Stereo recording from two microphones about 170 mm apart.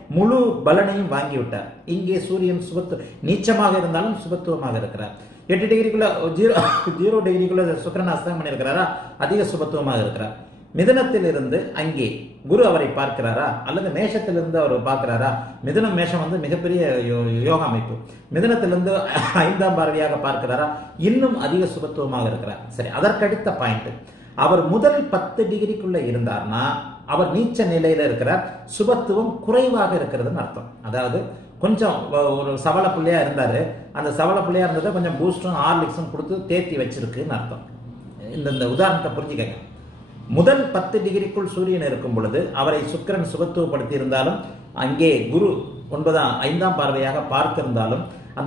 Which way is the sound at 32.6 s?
15° right (ahead or behind).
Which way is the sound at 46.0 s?
15° right (ahead or behind).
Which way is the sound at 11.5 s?
15° right (ahead or behind).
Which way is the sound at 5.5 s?
15° right (ahead or behind).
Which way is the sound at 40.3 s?
15° right (ahead or behind).